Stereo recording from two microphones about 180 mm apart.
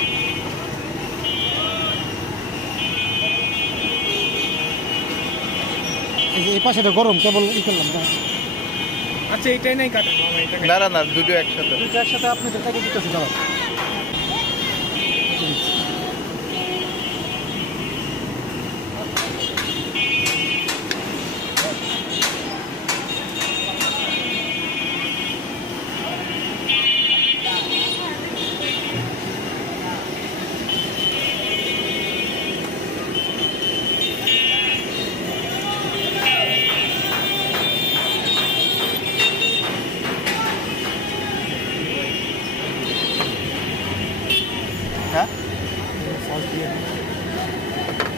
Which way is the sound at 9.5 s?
45° left (ahead or behind).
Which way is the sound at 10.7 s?
5° left (ahead or behind).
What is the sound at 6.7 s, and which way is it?
Speech, 40° right (ahead or behind).